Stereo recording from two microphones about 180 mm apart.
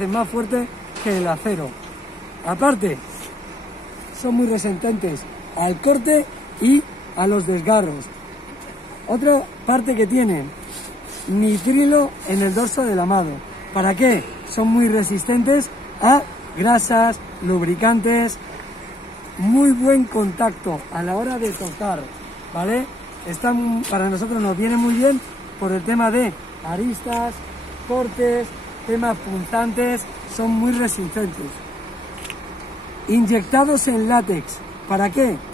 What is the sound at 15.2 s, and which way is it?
Speech, 25° left (ahead or behind).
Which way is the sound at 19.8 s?
15° left (ahead or behind).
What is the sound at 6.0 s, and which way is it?
Speech, 30° left (ahead or behind).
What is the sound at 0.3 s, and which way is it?
Speech, 15° left (ahead or behind).